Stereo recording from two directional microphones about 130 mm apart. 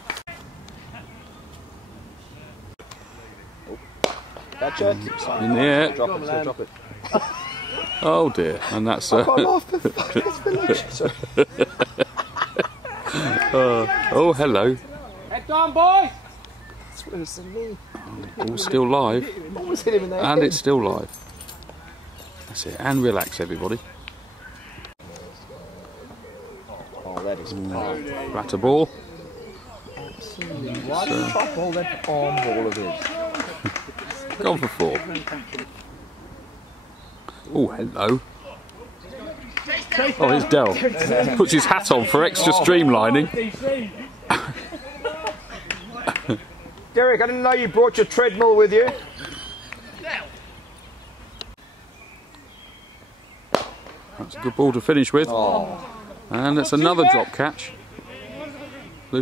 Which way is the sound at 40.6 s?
30° left (ahead or behind).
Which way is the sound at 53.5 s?
Centre (ahead or behind).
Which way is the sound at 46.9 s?
30° left (ahead or behind).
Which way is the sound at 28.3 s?
5° left (ahead or behind).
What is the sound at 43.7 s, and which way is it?
A man's voice, 20° left (ahead or behind).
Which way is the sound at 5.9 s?
35° left (ahead or behind).